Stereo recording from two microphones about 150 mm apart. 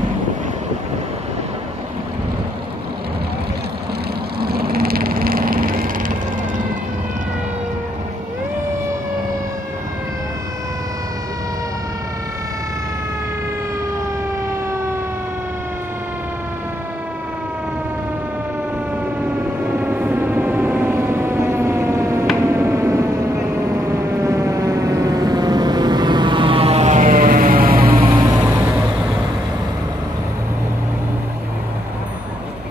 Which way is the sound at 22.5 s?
15° right (ahead or behind).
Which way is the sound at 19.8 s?
10° right (ahead or behind).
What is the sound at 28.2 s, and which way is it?
Vehicle, 30° right (ahead or behind).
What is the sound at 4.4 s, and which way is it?
Vehicle, 90° right.